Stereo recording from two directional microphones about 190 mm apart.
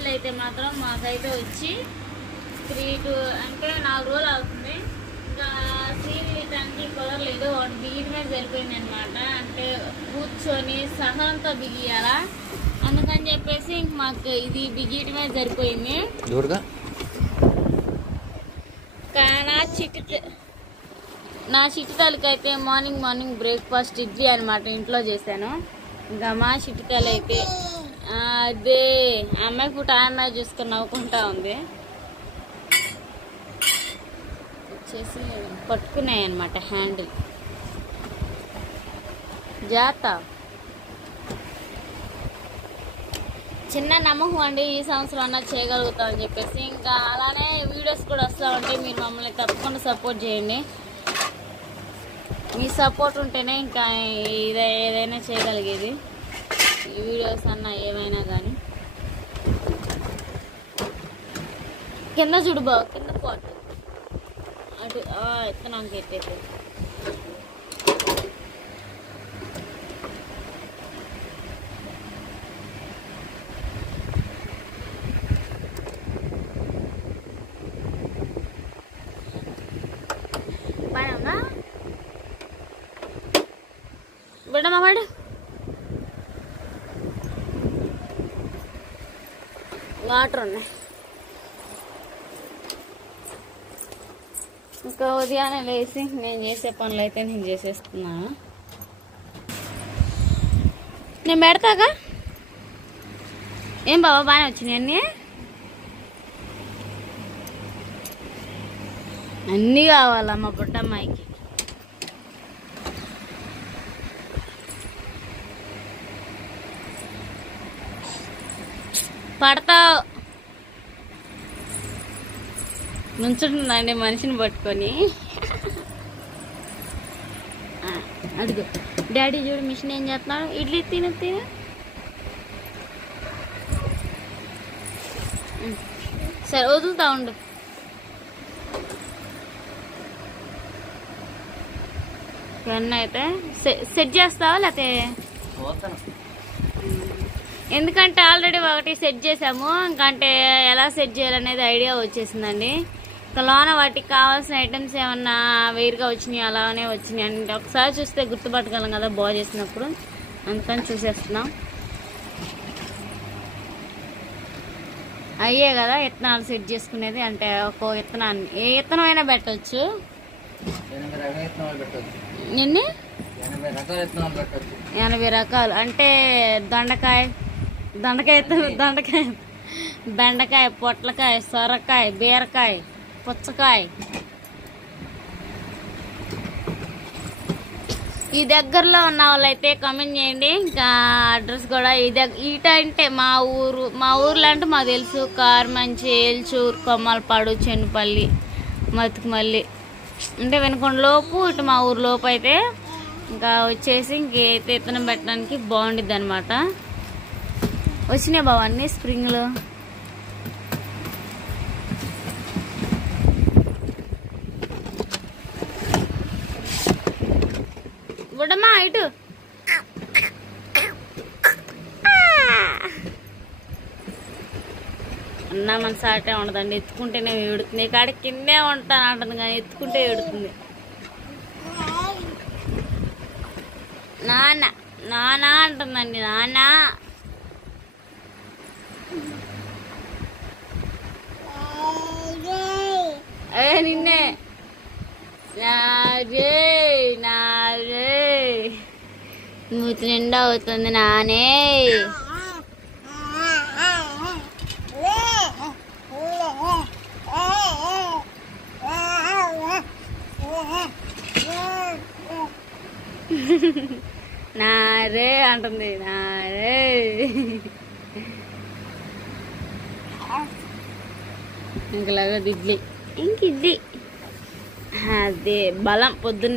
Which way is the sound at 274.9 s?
15° right (ahead or behind).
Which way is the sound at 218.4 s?
15° right (ahead or behind).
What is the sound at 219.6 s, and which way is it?
Duck, 20° right (ahead or behind).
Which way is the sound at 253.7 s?
5° left (ahead or behind).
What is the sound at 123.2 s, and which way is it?
A woman's voice, 5° right (ahead or behind).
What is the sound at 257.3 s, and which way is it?
Babbling, 5° left (ahead or behind).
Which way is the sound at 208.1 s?
10° right (ahead or behind).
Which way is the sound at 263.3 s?
10° right (ahead or behind).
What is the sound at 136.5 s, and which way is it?
Speech, 5° right (ahead or behind).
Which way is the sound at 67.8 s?
20° left (ahead or behind).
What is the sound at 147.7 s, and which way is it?
A woman's voice, 10° right (ahead or behind).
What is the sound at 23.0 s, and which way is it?
Speech, 20° right (ahead or behind).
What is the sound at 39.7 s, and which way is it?
Speech, 20° right (ahead or behind).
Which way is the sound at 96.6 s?
40° right (ahead or behind).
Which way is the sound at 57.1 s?
25° right (ahead or behind).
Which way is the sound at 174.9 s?
15° right (ahead or behind).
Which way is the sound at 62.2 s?
25° right (ahead or behind).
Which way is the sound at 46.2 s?
25° right (ahead or behind).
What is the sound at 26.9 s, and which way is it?
Speech, 30° right (ahead or behind).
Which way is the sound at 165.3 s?
15° right (ahead or behind).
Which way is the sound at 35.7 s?
35° right (ahead or behind).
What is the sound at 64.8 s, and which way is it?
Speech, 30° right (ahead or behind).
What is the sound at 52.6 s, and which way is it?
A woman's voice, 20° right (ahead or behind).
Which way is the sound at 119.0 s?
5° right (ahead or behind).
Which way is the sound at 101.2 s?
Centre (ahead or behind).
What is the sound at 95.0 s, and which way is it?
Speech, 5° right (ahead or behind).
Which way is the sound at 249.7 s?
5° left (ahead or behind).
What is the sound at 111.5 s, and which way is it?
Mechanisms, 50° right (ahead or behind).